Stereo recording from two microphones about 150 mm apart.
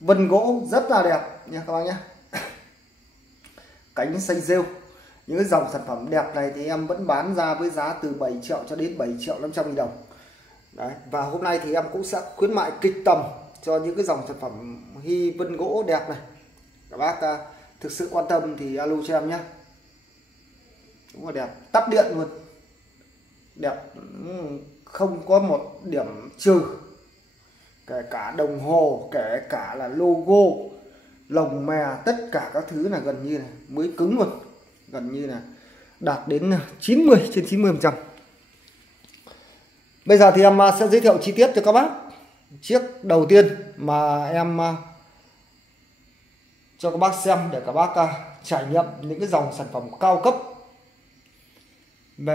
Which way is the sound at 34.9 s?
20° left (ahead or behind).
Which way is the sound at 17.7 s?
15° left (ahead or behind).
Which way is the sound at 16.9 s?
20° left (ahead or behind).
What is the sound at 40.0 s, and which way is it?
A man's voice, 20° left (ahead or behind).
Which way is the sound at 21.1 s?
20° left (ahead or behind).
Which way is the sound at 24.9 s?
25° left (ahead or behind).